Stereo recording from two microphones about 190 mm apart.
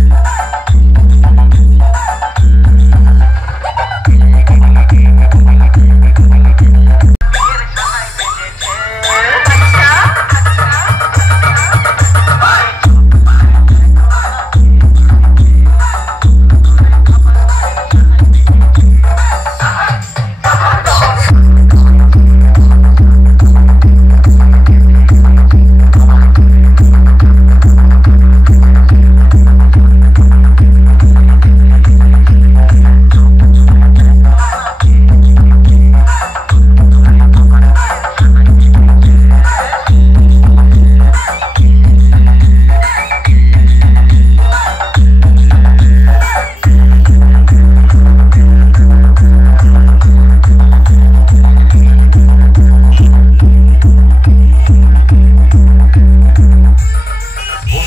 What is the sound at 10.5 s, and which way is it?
Music, 15° left (ahead or behind).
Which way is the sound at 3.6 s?
Centre (ahead or behind).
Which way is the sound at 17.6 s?
30° left (ahead or behind).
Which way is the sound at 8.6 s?
Centre (ahead or behind).